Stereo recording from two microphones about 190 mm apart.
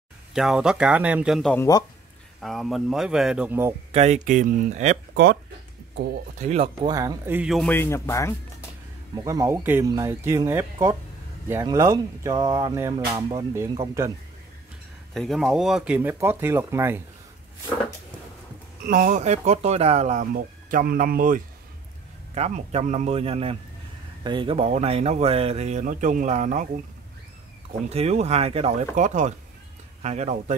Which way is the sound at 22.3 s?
35° right (ahead or behind).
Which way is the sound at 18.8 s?
45° right (ahead or behind).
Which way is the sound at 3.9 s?
35° right (ahead or behind).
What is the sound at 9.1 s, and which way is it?
Speech, 15° right (ahead or behind).